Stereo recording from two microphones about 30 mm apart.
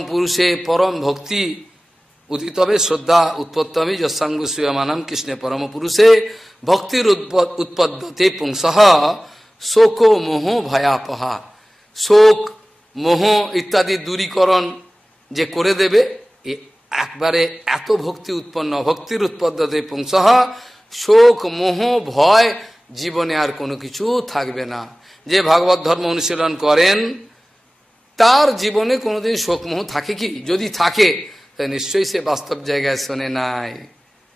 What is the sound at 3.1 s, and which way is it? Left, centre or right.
A man's voice, centre.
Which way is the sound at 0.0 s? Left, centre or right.
Centre.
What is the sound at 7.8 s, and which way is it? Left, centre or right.
A man's voice, centre.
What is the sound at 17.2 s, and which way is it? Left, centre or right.
A man's voice, centre.